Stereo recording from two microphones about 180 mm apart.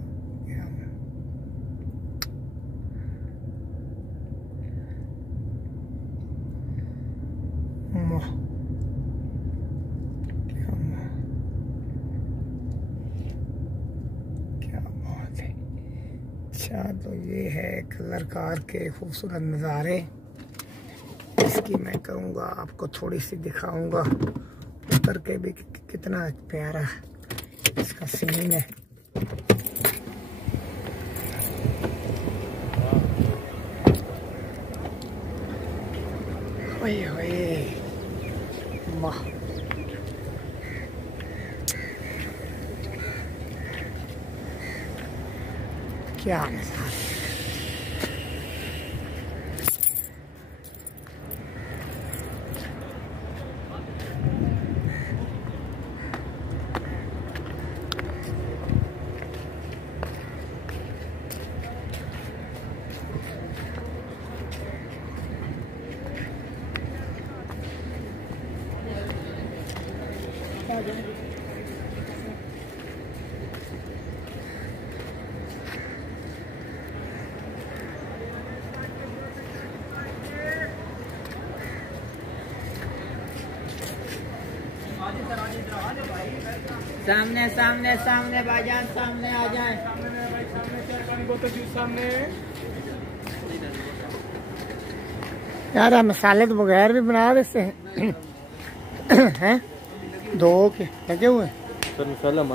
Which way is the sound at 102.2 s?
30° left (ahead or behind).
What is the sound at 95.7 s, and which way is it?
Speech, 5° right (ahead or behind).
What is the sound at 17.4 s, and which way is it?
Speech, centre (ahead or behind).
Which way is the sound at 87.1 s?
65° left (ahead or behind).